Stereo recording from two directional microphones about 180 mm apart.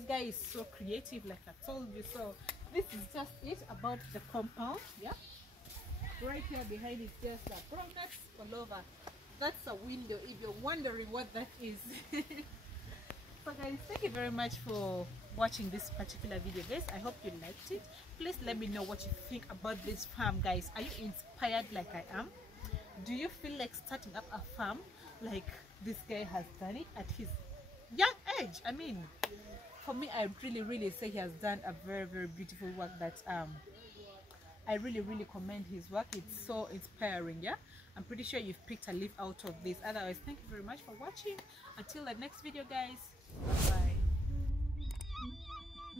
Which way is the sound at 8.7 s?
20° right (ahead or behind).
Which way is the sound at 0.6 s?
Centre (ahead or behind).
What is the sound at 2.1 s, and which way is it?
Speech, 5° right (ahead or behind).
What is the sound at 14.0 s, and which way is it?
Speech, 5° right (ahead or behind).